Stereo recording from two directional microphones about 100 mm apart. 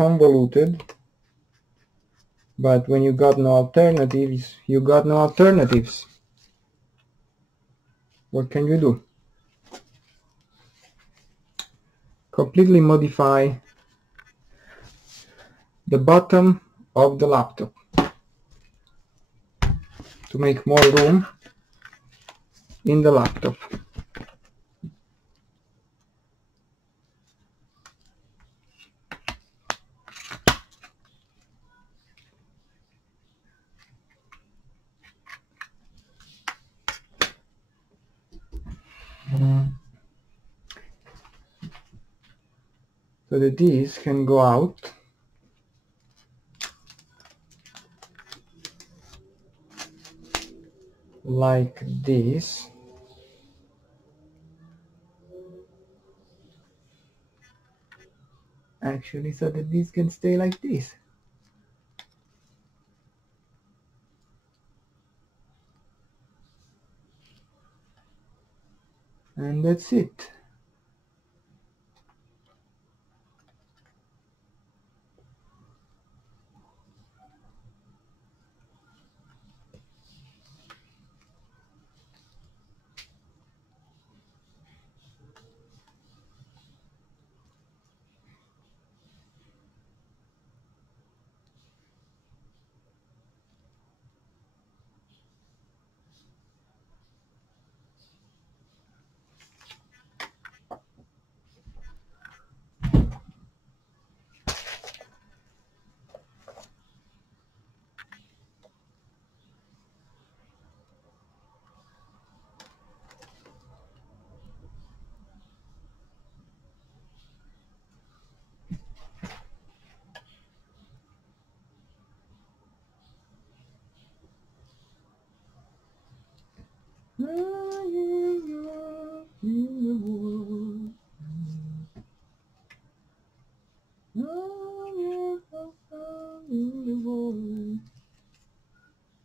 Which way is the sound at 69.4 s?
Centre (ahead or behind).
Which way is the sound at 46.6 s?
10° left (ahead or behind).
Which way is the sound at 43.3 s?
Centre (ahead or behind).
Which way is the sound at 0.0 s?
Centre (ahead or behind).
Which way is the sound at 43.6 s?
15° right (ahead or behind).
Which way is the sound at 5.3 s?
20° right (ahead or behind).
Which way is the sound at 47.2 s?
10° left (ahead or behind).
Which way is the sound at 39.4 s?
10° right (ahead or behind).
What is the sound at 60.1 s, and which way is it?
Speech, 10° right (ahead or behind).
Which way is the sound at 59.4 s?
Centre (ahead or behind).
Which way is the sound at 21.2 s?
5° left (ahead or behind).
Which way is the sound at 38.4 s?
5° right (ahead or behind).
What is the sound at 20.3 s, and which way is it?
Speech, centre (ahead or behind).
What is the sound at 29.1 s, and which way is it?
Finger snapping, 5° right (ahead or behind).